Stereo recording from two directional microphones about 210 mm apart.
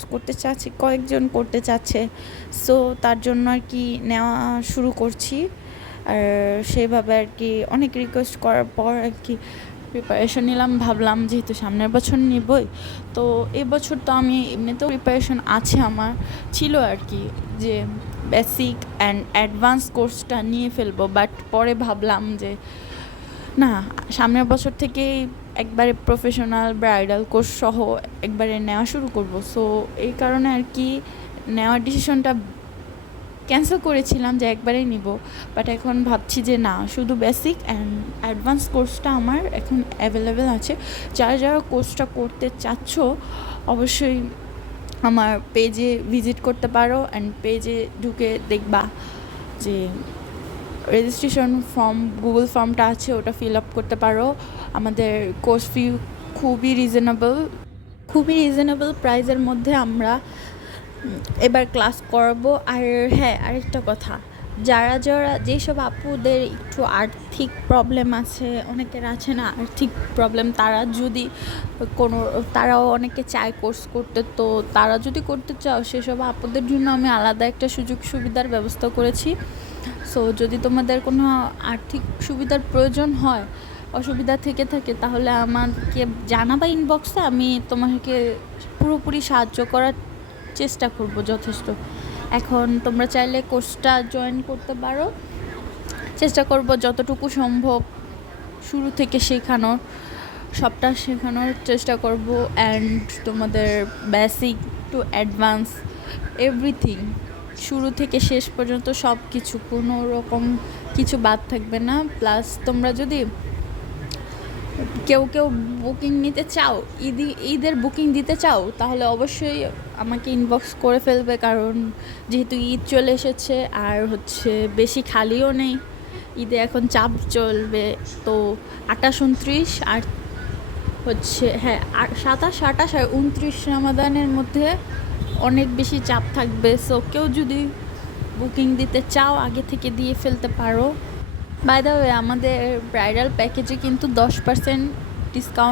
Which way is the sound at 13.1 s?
55° left (ahead or behind).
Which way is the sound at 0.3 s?
55° left (ahead or behind).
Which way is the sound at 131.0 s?
50° left (ahead or behind).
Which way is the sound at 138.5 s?
55° left (ahead or behind).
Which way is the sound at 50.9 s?
50° left (ahead or behind).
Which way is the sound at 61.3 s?
50° left (ahead or behind).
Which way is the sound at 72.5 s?
50° left (ahead or behind).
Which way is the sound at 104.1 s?
55° left (ahead or behind).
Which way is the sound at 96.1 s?
50° left (ahead or behind).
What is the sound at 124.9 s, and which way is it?
A woman's voice, 50° left (ahead or behind).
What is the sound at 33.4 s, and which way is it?
Speech, 55° left (ahead or behind).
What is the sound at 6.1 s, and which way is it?
Speech, 60° left (ahead or behind).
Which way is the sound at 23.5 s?
55° left (ahead or behind).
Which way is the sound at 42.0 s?
55° left (ahead or behind).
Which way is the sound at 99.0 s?
50° left (ahead or behind).